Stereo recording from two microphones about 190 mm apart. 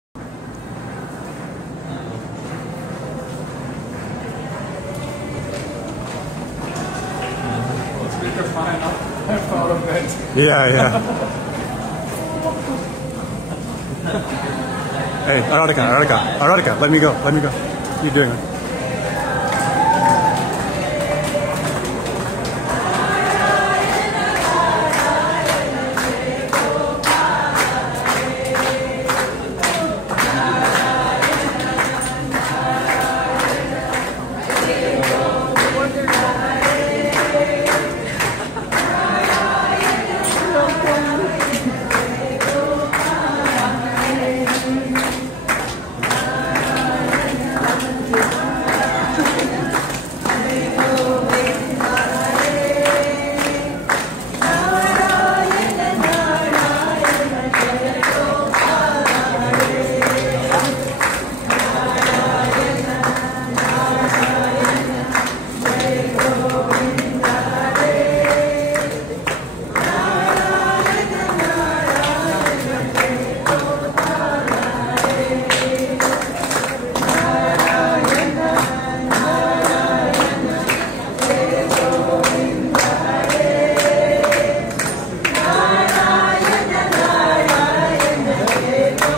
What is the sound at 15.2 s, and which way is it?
A man's voice, 20° left (ahead or behind).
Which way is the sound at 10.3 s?
20° left (ahead or behind).